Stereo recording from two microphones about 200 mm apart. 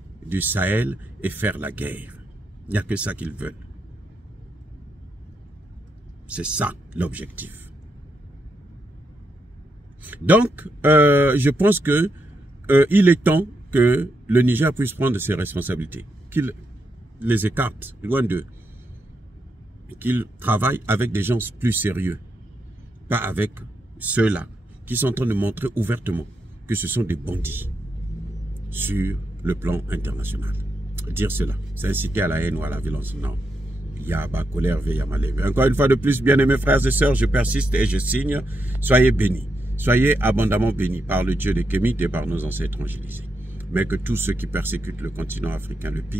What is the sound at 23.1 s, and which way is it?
Speech, 10° right (ahead or behind).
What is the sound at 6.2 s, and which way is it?
Speech, 5° right (ahead or behind).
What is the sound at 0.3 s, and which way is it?
Speech, 10° right (ahead or behind).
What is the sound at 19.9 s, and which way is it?
Speech, 10° right (ahead or behind).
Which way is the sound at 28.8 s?
10° right (ahead or behind).